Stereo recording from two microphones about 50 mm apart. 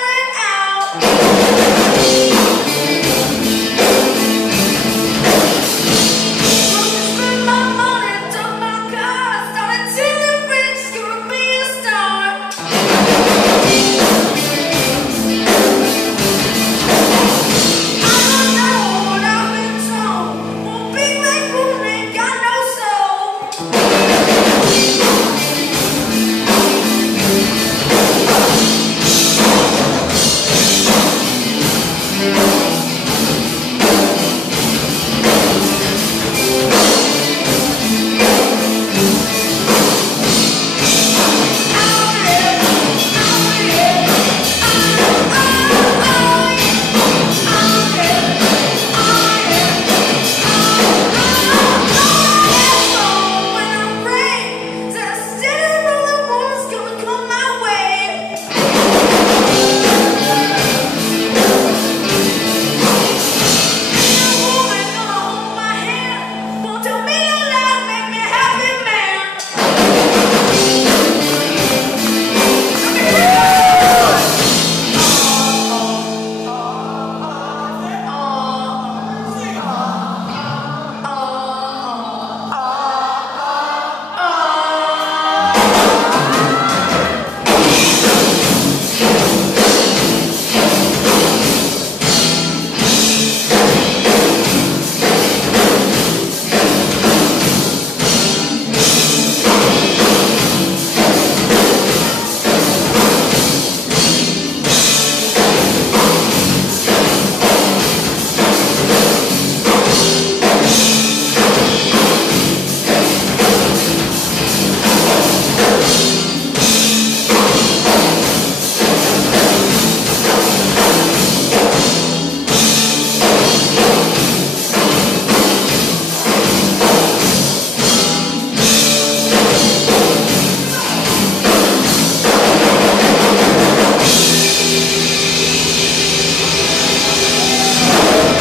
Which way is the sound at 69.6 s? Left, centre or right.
Centre.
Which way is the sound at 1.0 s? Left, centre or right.
Centre.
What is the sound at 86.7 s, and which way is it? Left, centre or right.
Music, centre.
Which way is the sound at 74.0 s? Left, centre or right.
Centre.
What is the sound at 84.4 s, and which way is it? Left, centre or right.
Music, centre.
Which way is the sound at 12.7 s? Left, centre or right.
Centre.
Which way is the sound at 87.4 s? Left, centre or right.
Centre.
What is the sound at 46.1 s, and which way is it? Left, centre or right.
Music, centre.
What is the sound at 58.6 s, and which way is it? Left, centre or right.
Music, centre.